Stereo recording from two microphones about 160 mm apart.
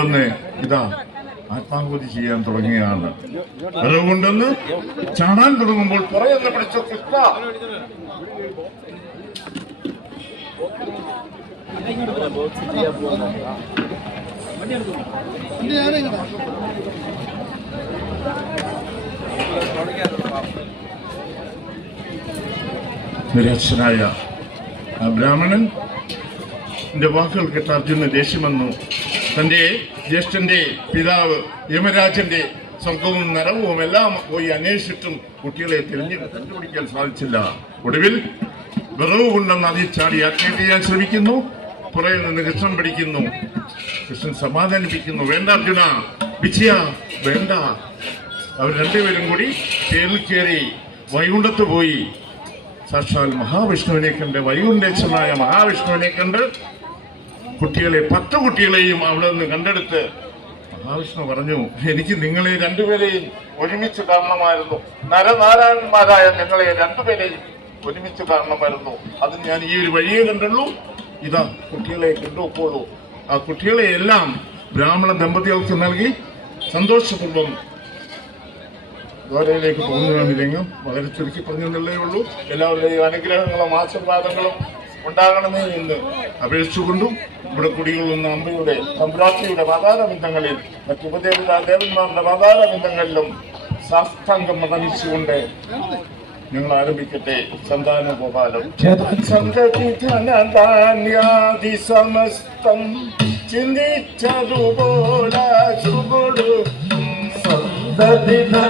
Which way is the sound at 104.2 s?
65° right (ahead or behind).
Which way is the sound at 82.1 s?
65° right (ahead or behind).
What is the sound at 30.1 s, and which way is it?
A man's voice, 65° right (ahead or behind).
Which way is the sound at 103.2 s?
70° right (ahead or behind).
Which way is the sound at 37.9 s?
60° right (ahead or behind).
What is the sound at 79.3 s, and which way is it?
A man's voice, 60° right (ahead or behind).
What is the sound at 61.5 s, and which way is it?
A man's voice, 65° right (ahead or behind).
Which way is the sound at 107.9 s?
65° right (ahead or behind).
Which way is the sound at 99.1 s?
65° right (ahead or behind).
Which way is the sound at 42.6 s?
65° right (ahead or behind).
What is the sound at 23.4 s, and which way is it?
A man's voice, 65° right (ahead or behind).